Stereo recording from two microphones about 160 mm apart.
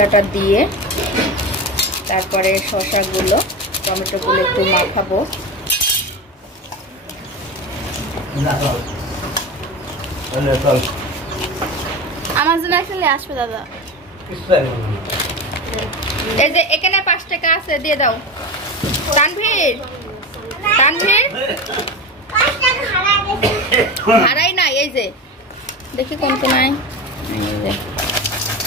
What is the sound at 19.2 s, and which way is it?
A woman's voice, 50° left (ahead or behind).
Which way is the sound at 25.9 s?
70° left (ahead or behind).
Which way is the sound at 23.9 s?
90° left.